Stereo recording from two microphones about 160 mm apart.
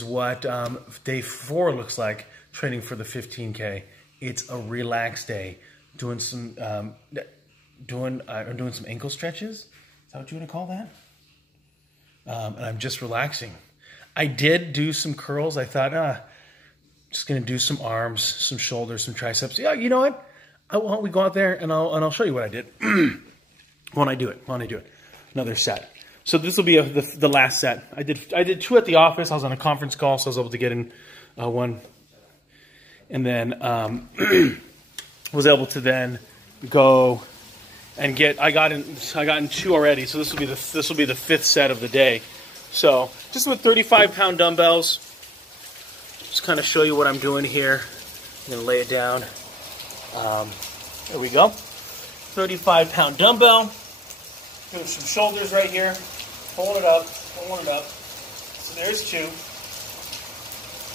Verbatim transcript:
What um, day four looks like training for the fifteen K. It's a relaxed day. Doing some um, doing uh, I'm doing some ankle stretches. Is that what you want to call that? Um, and I'm just relaxing. I did do some curls. I thought, ah, just gonna do some arms, some shoulders, some triceps. Yeah, you know what? I, why don't we go out there and I'll and I'll show you what I did. When I do it, when I do it, another set. So this will be a, the, the last set. I did I did two at the office. I was on a conference call, so I was able to get in uh, one, and then um, was able to then go and get. I got in. I got in two already. So this will be the this will be the fifth set of the day. So just with thirty-five pound dumbbells. Just kind of show you what I'm doing here. I'm gonna lay it down. Um, there we go. thirty-five pound dumbbell. Doing some shoulders right here. Pulling it up, pulling it up. So there's two.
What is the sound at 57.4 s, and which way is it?
Speech, 20° left (ahead or behind).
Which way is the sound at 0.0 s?
10° left (ahead or behind).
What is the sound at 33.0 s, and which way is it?
Speech, 10° left (ahead or behind).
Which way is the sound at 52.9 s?
30° left (ahead or behind).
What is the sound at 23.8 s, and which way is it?
Speech, 10° left (ahead or behind).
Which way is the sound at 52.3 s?
5° left (ahead or behind).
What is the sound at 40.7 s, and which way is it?
Speech, 5° left (ahead or behind).